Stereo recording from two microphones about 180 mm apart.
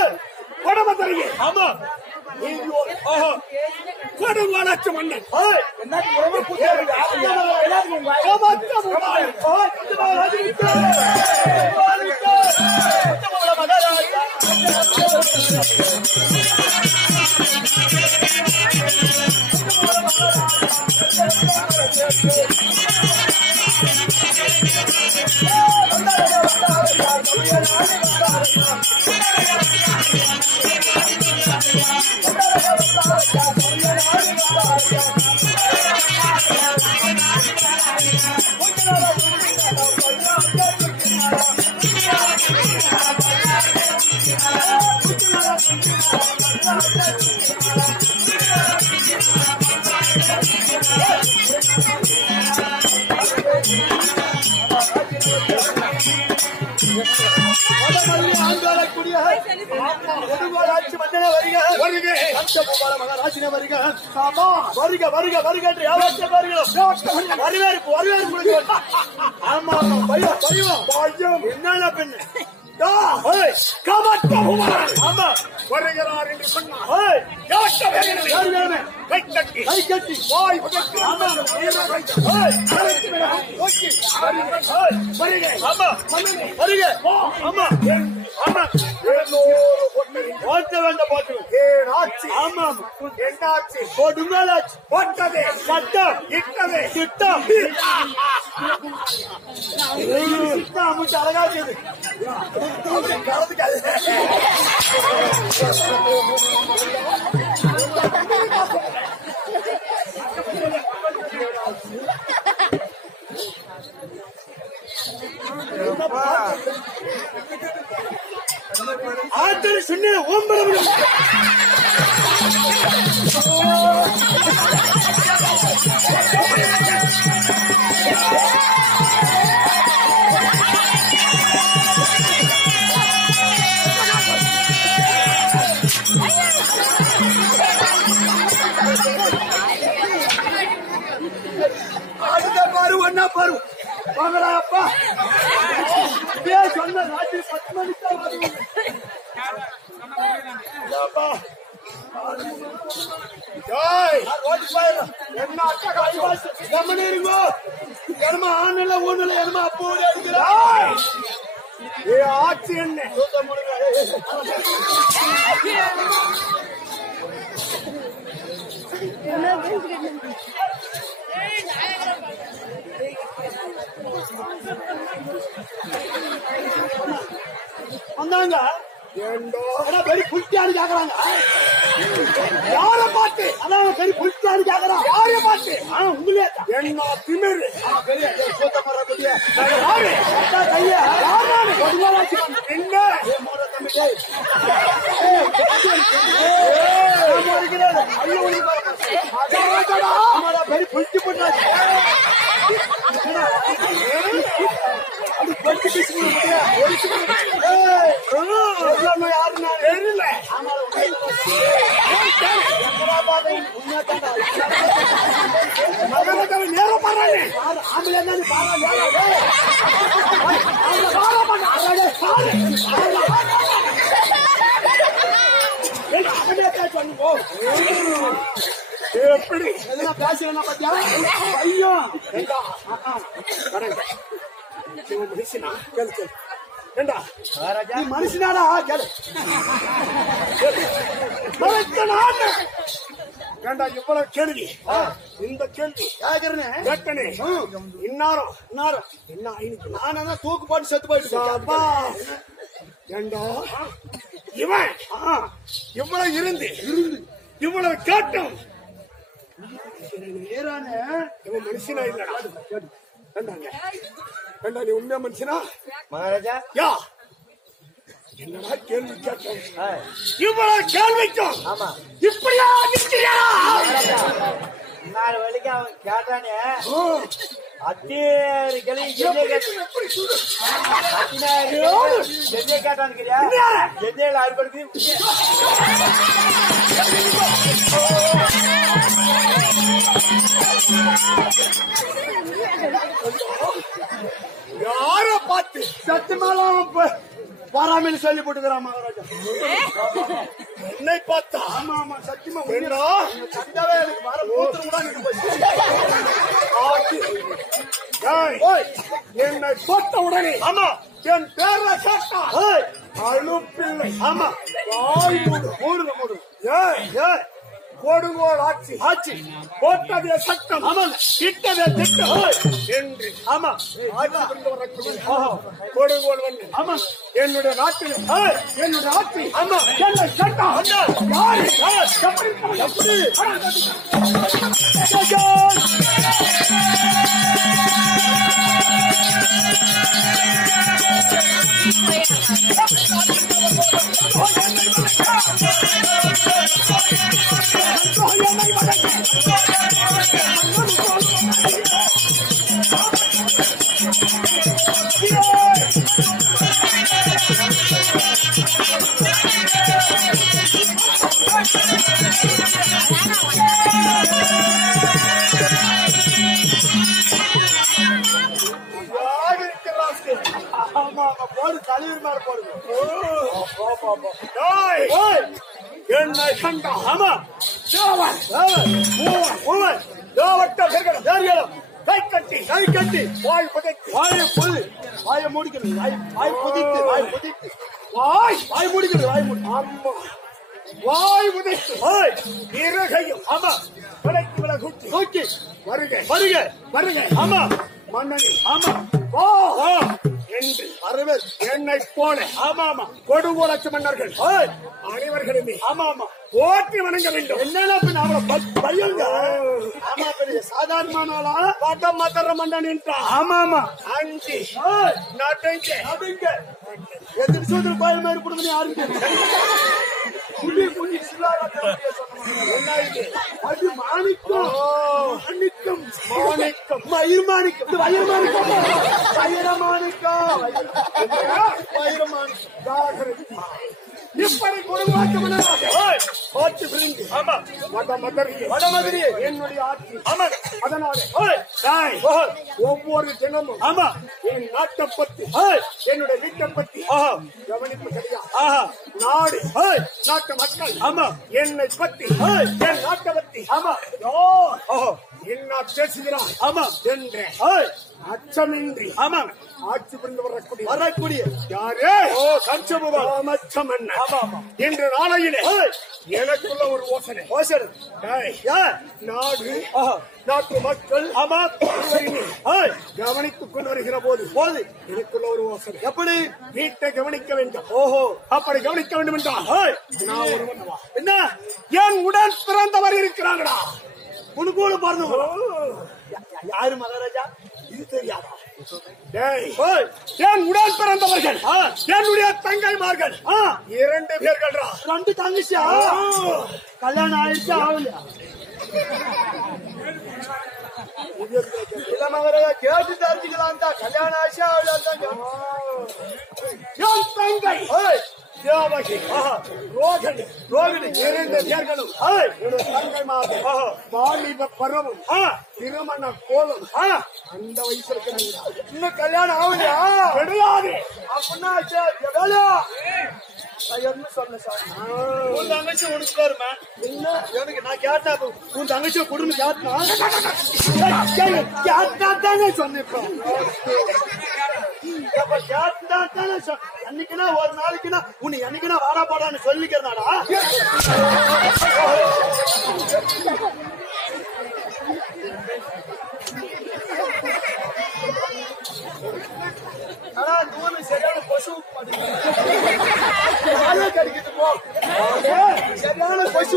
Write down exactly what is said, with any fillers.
படமத்தரையே. ஆமா. கொடுவாளாச்சு மன்னன் வருக வருக வருக என்று வரவேற்பு வரவேற்பு. ஆமா பையம் பையம் பையம் என்னென்ன பெண்ணு வருகிறார் என்று சொன்னார். கை கட்டி கை கட்டி வாய் அழகாச்சது ஆத்தர் சொன்ன ஓம்பரம் பாரு ஒன்னா பாரு வாங்கடா அப்பா. சொன்ன ராத்திரி பத்து மணிக்கு தான் வருவாங்க. என்ன இருங்கோ என்னமா ஆண்ல ஊர்ல என்னமா அப்போ அடிக்கிறா ஆட்சி என்ன வந்தாங்க பெரிய புல்டான்னு கேக்குறாங்க. யார பாட்டு அதான் பெரிய புல்டான்னு கேக்குறான். யாரைய பாட்டு ஆனா உங்களே என்ன திமிரு பெரிய சோத்த மர பெரிய யாரு கைய யாரு கொடுவாளாச்சு என்ன ஏ மோர தம்பி ஏய் ஏய் மோரிக்கிறாரு ஐயோ அடடா அம்மா பெரிய புல்டி போட்டாச்சு அது பட்டி பிசி முடியா ஏய் நம்ம யாரு நான் தெரியல ஆமா மகனே நேரா பாறானே ஆம்பளை என்ன பாறா நேரா ஏய் பாறா பாறா அரடே பாரு ஏய் அவனே பேச பண்ணுவோ எப்படி என்ன பேசுறேன்னா பாத்தியா ஐயோ ஏண்டா வரேன் நீ மனுஷனா கேளு கேளு ஏண்டா ராஜா நீ மனுஷனாடா கேளு மனுஷனாடா ஏண்டா இவ்வளவு கேள்வி இந்த கேள்வி கேக்குறேனே கேட்டனே இன்னாரம் இன்னாரம் என்ன ஆயினுக்கு நானா தூக்கு போட்டு செத்து போயிட்டு ஏண்டா இவன் இவ்வளவு இருந்து இருந்து இவ்வளவு கேட்டும் நேரானே இவன் மனுஷனா இல்லடா வேண்டாங்க வேண்டா நீ உண்மையா மனுஷனா மகாராஜா யா என்னடா கேள்வி கேட்டேன் இவ்வளவு கேள்விக்கும் ஆமா இப்படியா நிக்கிறியா நாலு வழிக்கு அவன் கேட்டானே அத்தேரு கேள்வி எதே கேட்டான்னு கிரியா எதே அறுபடுது யார பார்த்து சத்தியமாலாம் வராமல் சொல்லி போட்டுக்கிறான் மகாராஜா. என்னை பார்த்தா? ஆமா ஆமா சத்தியமா சண்டாவே எனக்கு வர மூத்திரம் கூட நின்று போச்சு. என்னை தொட்ட உடனே ஆமா என் பேர்ல கேட்டா அழுப்பில்லை. ஆமா வாய் மூடு மூடுங்க மூடு. ஏ கொடுங்கோல் ஆட்சி ஆட்சி போட்டதே சட்டம். ஆமா திட்டதே திட்டம் என்று. ஆமா கொடுங்கோல் வந்து ஆமா என்னுடைய நாட்டில் என்னுடைய ஆட்சி. ஆமா என்ன சட்டம் எப்படி என்னை கண்டா ஆமா கை கட்டி கை கட்டி வாய் புதைத்து வாயை புது வாயை முடிக்கணும். வாய் வாய் புதித்து வாய் புதித்து வாய் வாய் முடிக்கணும். வாய் முடி ஆமா வாய் புதைத்து இறகையும் ஆமா விலைக்கு விலை குச்சி தூக்கி வருக வருக வருக. ஆமா மன்னனி ஆமா வா என்று அறுவர் என்னை போல ஆமா ஆமா கொடுங்கோலச்சு மன்னர்கள் அனைவர்களுமே ஆமா ஆமா போற்றி வணங்க வேண்டும். என்ன அவளை பையங்க ஆமா பெரிய சாதாரணமானாலா பட்டம் மாத்திர மன்னன் என்றா ஆமா ஆமா அஞ்சு நடுங்க நடுங்க எதிர் சூத்திர கோயில் மாதிரி கொடுத்து யாருக்கு புள்ளி புள்ளி அது மாணிக்கம் மாணிக்கம் மாணிக்கம் மயிர் மாணிக்கம் வயிறு மாணிக்கம் வயிற மாணிக்கம் வயிறு மாணிக்கம் இப்படி என்னுடைய ஆட்சி. அதனால ஒவ்வொரு தினமும் ஆமா என் நாட்டை பத்தி என்னுடைய வீட்டை பத்தி கவனிப்பு கிடையாது. நாடு நாட்டு மக்கள் ஆமா என்னை பத்தி என் நாட்டை பத்தி ஆமா என்ன பேசுகிறான் ஆமா என்ற அச்சமின்றி ஆமா ஆட்சி புரிந்து வரக்கூடிய வரக்கூடிய யாரே ஓ சஞ்சமுகம் அச்சம் என்ன ஆமா ஆமா இன்று நாளையிலே எனக்குள்ள ஒரு யோசனை யோசனை நாடு நாட்டு மக்கள் ஆமா கவனித்துக் கொண்டு வருகிற போது போது எனக்குள்ள ஒரு யோசனை எப்படி வீட்டை கவனிக்க வேண்டும். ஓஹோ அப்படி கவனிக்க வேண்டும் என்றால் நான் ஒரு என்ன என் உடன் பிறந்தவர் இருக்கிறாங்கடா குழுக்கூடு பிறந்தவங்க யாரு மகாராஜா இது தெரியாதா? என் உடன் பிறந்தவர்கள் என்னுடைய தங்கைமார்கள் இரண்டு பேர்கள் ரெண்டு தங்கச்சியா கல்யாணம் ஆயிடுச்சு ஆகலையா? கேட்டு தெரிஞ்சுக்கலாம் தான் கல்யாணம் ஆயிடுச்சு ஆகலாம். என் தங்கை தேவகி ரோகிணி ரோகிணி இரண்டு பேர்களும் தங்கைமாக வாலிப பருவம் திருமண கோலம் அந்த வயசுல இன்னும் கல்யாணம் ஆகலையா? கிடையாது. அப்படின்னா வேலையா என்ன சொன்ன சார் உன் தங்கச்சி உடுப்பாருமா என்ன எனக்கு நான் கேட்டா உன் தங்கச்சியை கொடுன்னு கேட்டா கேட்டாத்தாங்க சொன்னேன். அன்னைக்குன்னா ஒரு நாளைக்குன்னா உன்னை என்னைக்குன்னா வாடா போடான்னு சொல்லிக்கிறனாடா ஆனா தூணு சரியான பசு கிடைக்குது போ சரியான பசு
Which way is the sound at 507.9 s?
25° left (ahead or behind).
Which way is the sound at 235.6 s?
15° left (ahead or behind).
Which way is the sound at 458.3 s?
20° left (ahead or behind).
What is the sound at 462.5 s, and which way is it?
Speech, 10° right (ahead or behind).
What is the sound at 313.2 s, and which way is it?
A man's voice, 25° left (ahead or behind).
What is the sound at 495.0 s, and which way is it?
Speech, 20° right (ahead or behind).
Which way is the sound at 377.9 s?
10° left (ahead or behind).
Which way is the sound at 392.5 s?
15° left (ahead or behind).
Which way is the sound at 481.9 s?
Centre (ahead or behind).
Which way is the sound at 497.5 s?
5° right (ahead or behind).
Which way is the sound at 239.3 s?
30° right (ahead or behind).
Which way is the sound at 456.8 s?
15° left (ahead or behind).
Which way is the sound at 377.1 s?
15° right (ahead or behind).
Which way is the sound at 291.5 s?
60° left (ahead or behind).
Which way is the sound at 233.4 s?
65° left (ahead or behind).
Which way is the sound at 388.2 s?
Centre (ahead or behind).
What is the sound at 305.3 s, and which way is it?
Speech, 30° right (ahead or behind).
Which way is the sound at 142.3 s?
15° right (ahead or behind).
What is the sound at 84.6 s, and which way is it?
Speech, 15° left (ahead or behind).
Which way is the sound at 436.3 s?
10° right (ahead or behind).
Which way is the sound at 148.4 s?
55° right (ahead or behind).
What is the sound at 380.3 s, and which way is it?
Speech, 15° left (ahead or behind).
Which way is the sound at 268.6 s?
Centre (ahead or behind).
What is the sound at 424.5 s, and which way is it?
Speech, centre (ahead or behind).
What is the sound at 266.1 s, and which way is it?
A man's voice, 15° right (ahead or behind).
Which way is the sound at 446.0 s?
30° left (ahead or behind).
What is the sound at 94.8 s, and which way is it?
A man's voice, 15° left (ahead or behind).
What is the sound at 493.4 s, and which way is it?
Speech, 20° right (ahead or behind).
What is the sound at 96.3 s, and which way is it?
A man's voice, 10° left (ahead or behind).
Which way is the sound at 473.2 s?
15° left (ahead or behind).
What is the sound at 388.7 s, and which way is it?
Speech, 20° right (ahead or behind).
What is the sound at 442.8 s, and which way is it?
A man's voice, 20° left (ahead or behind).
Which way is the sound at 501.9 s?
30° left (ahead or behind).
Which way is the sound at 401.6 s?
Centre (ahead or behind).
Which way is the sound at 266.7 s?
Centre (ahead or behind).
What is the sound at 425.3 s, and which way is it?
Speech, 20° left (ahead or behind).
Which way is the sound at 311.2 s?
20° left (ahead or behind).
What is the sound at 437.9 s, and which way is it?
Speech, 10° right (ahead or behind).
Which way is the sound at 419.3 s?
20° right (ahead or behind).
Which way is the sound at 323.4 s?
20° right (ahead or behind).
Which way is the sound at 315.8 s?
20° right (ahead or behind).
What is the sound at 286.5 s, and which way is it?
Music, 45° left (ahead or behind).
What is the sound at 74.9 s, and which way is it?
A man's voice, 15° right (ahead or behind).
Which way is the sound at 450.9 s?
15° right (ahead or behind).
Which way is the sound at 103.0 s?
20° left (ahead or behind).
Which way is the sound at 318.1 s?
15° left (ahead or behind).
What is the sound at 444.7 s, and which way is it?
A man's voice, 30° left (ahead or behind).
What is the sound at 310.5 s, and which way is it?
Speech, centre (ahead or behind).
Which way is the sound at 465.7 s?
20° right (ahead or behind).